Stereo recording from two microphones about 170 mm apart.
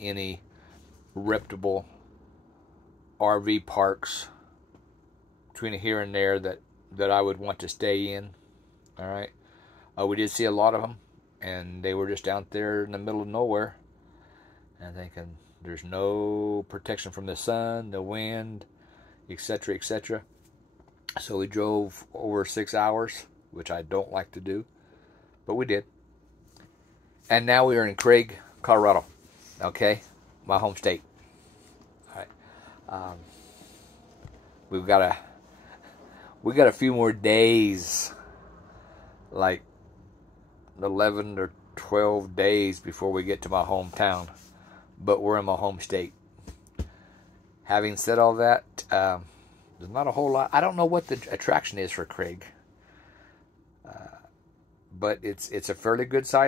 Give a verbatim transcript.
any reputable R V parks between here and there that, that I would want to stay in. Alright. Uh, we did see a lot of them, and they were just out there in the middle of nowhere. And thinking there's no protection from the sun, the wind, et cetera, et cetera. So we drove over six hours, which I don't like to do, but we did. And now we are in Craig, Colorado. Okay, my home state. All right, um, we've got a we got a few more days, like eleven or twelve days before we get to my hometown. But we're in my home state. Having said all that, um, there's not a whole lot. I don't know what the attraction is for Craig, uh, but it's it's a fairly good size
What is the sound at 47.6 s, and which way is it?
A man's voice, 10° right (ahead or behind).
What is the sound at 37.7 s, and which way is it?
Speech, 10° right (ahead or behind).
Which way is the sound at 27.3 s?
10° right (ahead or behind).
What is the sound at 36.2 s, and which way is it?
Speech, 10° right (ahead or behind).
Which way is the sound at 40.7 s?
10° right (ahead or behind).